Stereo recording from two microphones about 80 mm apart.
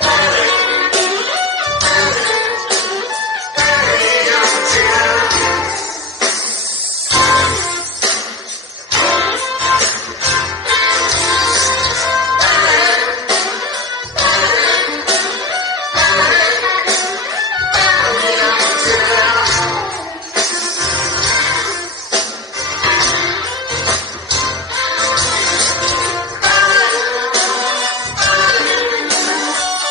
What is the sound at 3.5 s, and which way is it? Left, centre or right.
Music, right.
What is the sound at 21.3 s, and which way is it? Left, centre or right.
Music, right.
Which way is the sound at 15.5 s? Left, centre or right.
Right.